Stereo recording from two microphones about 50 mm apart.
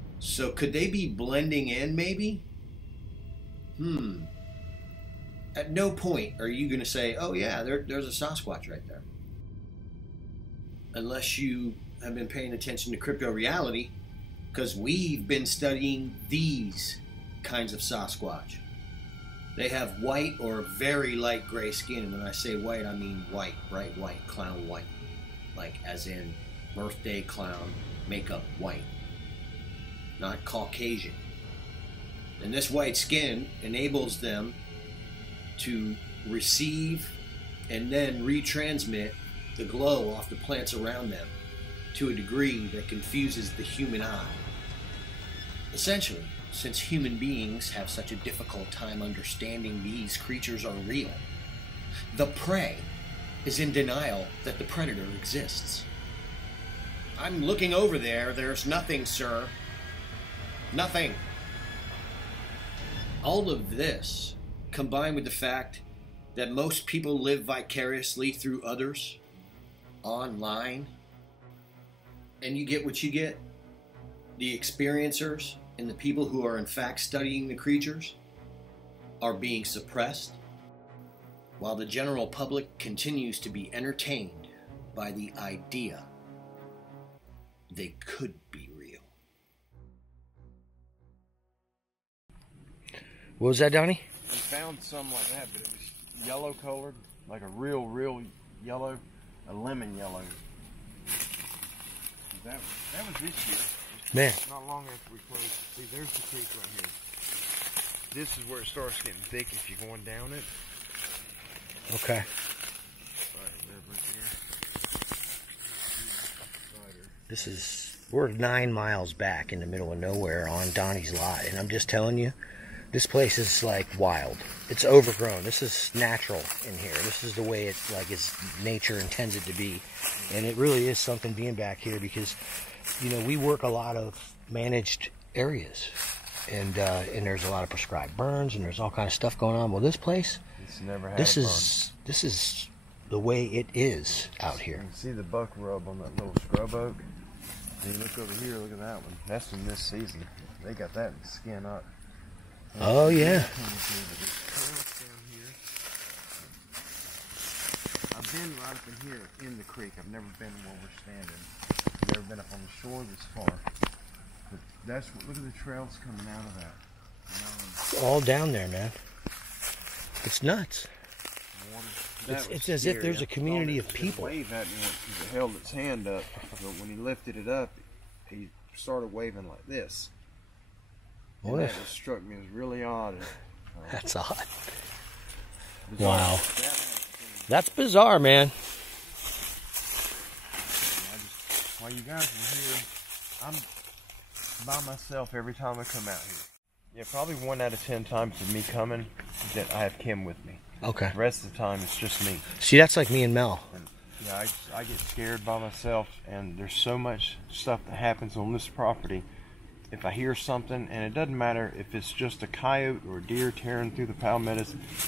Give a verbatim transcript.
So could they be blending in, maybe? Hmm. At no point are you going to say, oh yeah, there, there's a Sasquatch right there. Unless you have been paying attention to crypto reality, because we've been studying these kinds of Sasquatch. They have white or very light gray skin. And when I say white, I mean white, bright white, clown white. Like as in birthday clown makeup white. Not Caucasian. And this white skin enables them to receive and then retransmit the glow off the plants around them to a degree that confuses the human eye. Essentially, since human beings have such a difficult time understanding these creatures are real, the prey is in denial that the predator exists. I'm looking over there. There's nothing, sir. Nothing. All of this, combined with the fact that most people live vicariously through others online, and you get what you get. The experiencers and the people who are in fact studying the creatures are being suppressed, while the general public continues to be entertained by the idea they could be real. What was that, Donnie? I found something like that, but it was yellow colored, like a real, real yellow, a lemon yellow. That, that was this year. Man. Not long after we closed. See, there's the creek right here. This is where it starts getting thick if you're going down it. Okay. Right there, right here. This is, we're nine miles back in the middle of nowhere on Donnie's lot, and I'm just telling you, this place is like wild. It's overgrown. This is natural in here. This is the way it, like, its nature intends it to be. And it really is something being back here because, you know, we work a lot of managed areas. And uh, and there's a lot of prescribed burns and there's all kind of stuff going on. Well, this place, it's never had this is burn. This is the way it is out here. You can see the buck rub on that little scrub oak. And you look over here, look at that one. That's from this season. They got that skin up. And oh yeah. I've been right up in here in the creek. I've never been where we're standing. I've never been up on the shore this far. But that's what, look at the trails coming out of that. It's all down there, man. It's nuts. It's, it's as if there's a community of people. He waved at me once. He held its hand up, but when he lifted it up, he started waving like this. And that just struck me as really odd. Uh, That's odd. Bizarre. Wow. That's bizarre, man. Just, while you guys are here, I'm by myself every time I come out here. Yeah, probably one out of ten times of me coming that I have Kim with me. Okay. The rest of the time, it's just me. See, that's like me and Mel. And, yeah, I, I get scared by myself, and there's so much stuff that happens on this property. If I hear something, and it doesn't matter if it's just a coyote or a deer tearing through the palmettos,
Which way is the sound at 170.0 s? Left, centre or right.
Right.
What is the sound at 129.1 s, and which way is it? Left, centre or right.
Speech, centre.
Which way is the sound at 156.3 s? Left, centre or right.
Right.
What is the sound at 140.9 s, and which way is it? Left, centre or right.
Speech, centre.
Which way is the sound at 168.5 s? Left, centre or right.
Centre.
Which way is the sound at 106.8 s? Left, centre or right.
Right.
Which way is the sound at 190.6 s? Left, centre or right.
Right.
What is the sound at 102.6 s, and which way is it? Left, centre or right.
Speech, centre.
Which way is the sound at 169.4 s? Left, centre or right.
Right.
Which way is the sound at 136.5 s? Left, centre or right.
Left.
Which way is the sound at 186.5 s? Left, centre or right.
Right.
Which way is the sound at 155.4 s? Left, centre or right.
Right.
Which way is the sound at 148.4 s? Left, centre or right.
Centre.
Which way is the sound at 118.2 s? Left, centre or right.
Left.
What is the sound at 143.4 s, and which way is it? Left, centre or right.
Speech, left.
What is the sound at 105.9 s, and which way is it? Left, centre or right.
Speech, right.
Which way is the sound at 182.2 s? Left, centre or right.
Left.